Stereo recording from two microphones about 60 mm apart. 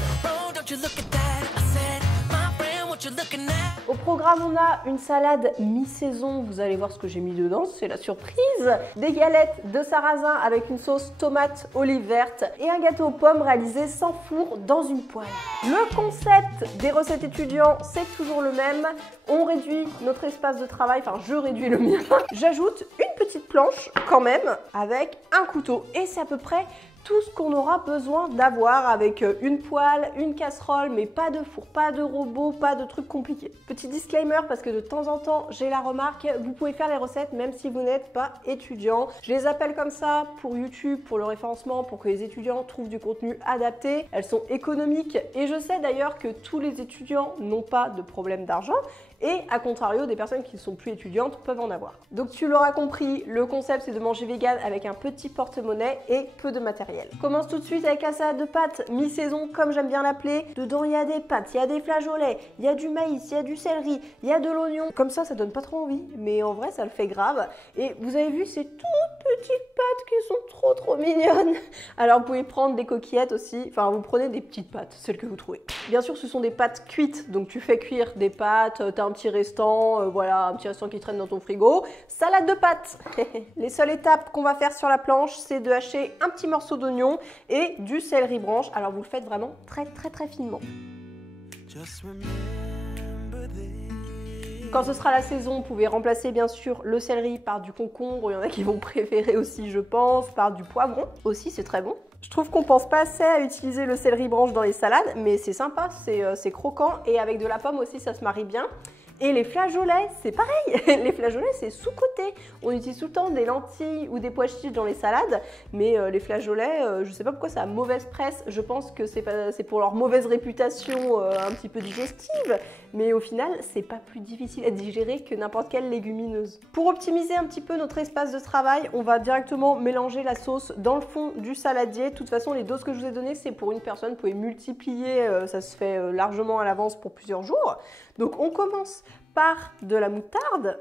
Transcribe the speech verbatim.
Au programme, on a une salade mi-saison. Vous allez voir ce que j'ai mis dedans, c'est la surprise. Des galettes de sarrasin avec une sauce tomate olive verte et un gâteau aux pommes réalisé sans four dans une poêle. Le concept des recettes étudiants, c'est toujours le même. On réduit notre espace de travail, enfin je réduis le mien. J'ajoute une petite planche quand même avec un couteau et c'est à peu près tout ce qu'on aura besoin d'avoir avec une poêle, une casserole, mais pas de four, pas de robot, pas de trucs compliqués. Petit disclaimer parce que de temps en temps j'ai la remarque, vous pouvez faire les recettes même si vous n'êtes pas étudiant. Je les appelle comme ça pour YouTube, pour le référencement, pour que les étudiants trouvent du contenu adapté. Elles sont économiques et je sais d'ailleurs que tous les étudiants n'ont pas de problème d'argent. Et à contrario, des personnes qui ne sont plus étudiantes peuvent en avoir. Donc tu l'auras compris, le concept c'est de manger vegan avec un petit porte-monnaie et peu de matériel. On commence tout de suite avec la salade de pâtes mi-saison comme j'aime bien l'appeler. Dedans il y a des pâtes, il y a des flageolets, il y a du maïs, il y a du céleri, il y a de l'oignon. Comme ça, ça donne pas trop envie, mais en vrai ça le fait grave. Et vous avez vu ces toutes petites pâtes qui sont trop trop mignonnes. Alors vous pouvez prendre des coquillettes aussi, enfin vous prenez des petites pâtes, celles que vous trouvez. Bien sûr ce sont des pâtes cuites, donc tu fais cuire des pâtes, t'as un petit restant, euh, voilà, un petit restant qui traîne dans ton frigo. Salade de pâtes. Les seules étapes qu'on va faire sur la planche, c'est de hacher un petit morceau d'oignon et du céleri branche. Alors vous le faites vraiment très très très finement. Quand ce sera la saison, vous pouvez remplacer bien sûr le céleri par du concombre. Il y en a qui vont préférer aussi, je pense, par du poivron. Aussi, c'est très bon. Je trouve qu'on pense pas assez à utiliser le céleri branche dans les salades, mais c'est sympa, c'est euh, croquant et avec de la pomme aussi, ça se marie bien. Et les flageolets, c'est pareil. Les flageolets, c'est sous-coté. On utilise tout le temps des lentilles ou des pois chiches dans les salades, mais euh, les flageolets, euh, je sais pas pourquoi ça a mauvaise presse. Je pense que c'est pour leur mauvaise réputation euh, un petit peu digestive, mais au final, c'est pas plus difficile à digérer que n'importe quelle légumineuse. Pour optimiser un petit peu notre espace de travail, on va directement mélanger la sauce dans le fond du saladier. De toute façon, les doses que je vous ai données, c'est pour une personne. Vous pouvez multiplier, euh, ça se fait euh, largement à l'avance pour plusieurs jours. Donc on commence par de la moutarde.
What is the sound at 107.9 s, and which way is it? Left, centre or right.
A woman's voice, left.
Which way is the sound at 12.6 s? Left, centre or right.
Right.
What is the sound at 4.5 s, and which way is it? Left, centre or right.
Speech, centre.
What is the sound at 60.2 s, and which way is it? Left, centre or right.
A woman's voice, left.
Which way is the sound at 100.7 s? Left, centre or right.
Centre.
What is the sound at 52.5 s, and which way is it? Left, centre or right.
A woman's voice, left.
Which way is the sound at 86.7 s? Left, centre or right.
Centre.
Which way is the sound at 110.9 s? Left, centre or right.
Centre.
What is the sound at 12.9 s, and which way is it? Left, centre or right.
A woman's voice, right.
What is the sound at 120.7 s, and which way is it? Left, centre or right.
A woman's voice, centre.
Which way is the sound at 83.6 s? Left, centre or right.
Left.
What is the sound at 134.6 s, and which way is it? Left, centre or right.
A woman's voice, centre.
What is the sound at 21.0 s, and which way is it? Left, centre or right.
Speech, centre.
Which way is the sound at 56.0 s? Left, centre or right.
Left.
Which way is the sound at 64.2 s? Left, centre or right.
Centre.